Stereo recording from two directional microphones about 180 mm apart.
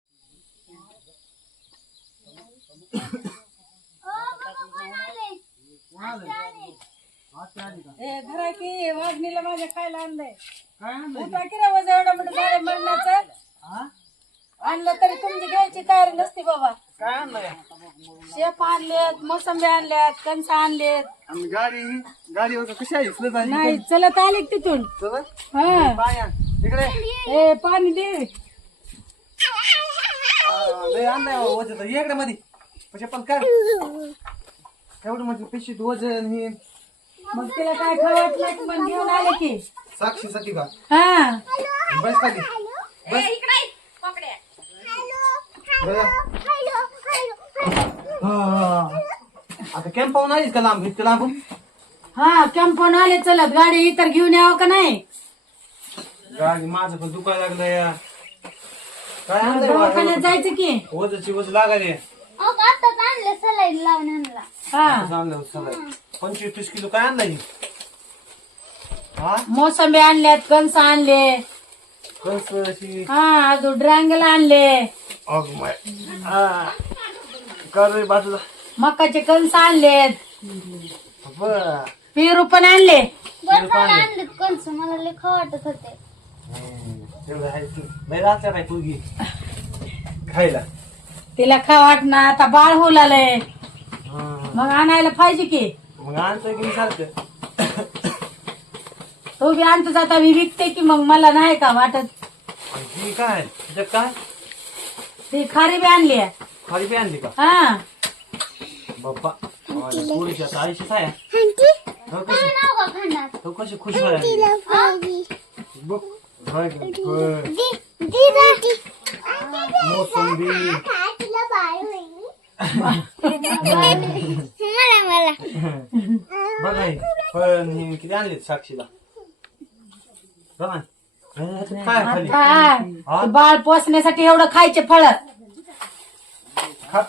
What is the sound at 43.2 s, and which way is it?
A child's voice, 60° left (ahead or behind).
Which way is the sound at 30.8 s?
10° left (ahead or behind).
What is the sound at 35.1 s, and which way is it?
Speech, centre (ahead or behind).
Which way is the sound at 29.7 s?
40° right (ahead or behind).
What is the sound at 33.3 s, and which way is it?
A woman's voice, 35° right (ahead or behind).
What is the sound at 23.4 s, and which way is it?
A woman's voice, 35° right (ahead or behind).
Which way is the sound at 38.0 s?
10° left (ahead or behind).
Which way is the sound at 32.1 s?
5° left (ahead or behind).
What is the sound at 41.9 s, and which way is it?
A child's voice, 15° right (ahead or behind).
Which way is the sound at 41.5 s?
Centre (ahead or behind).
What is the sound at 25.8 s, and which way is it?
Speech, 5° right (ahead or behind).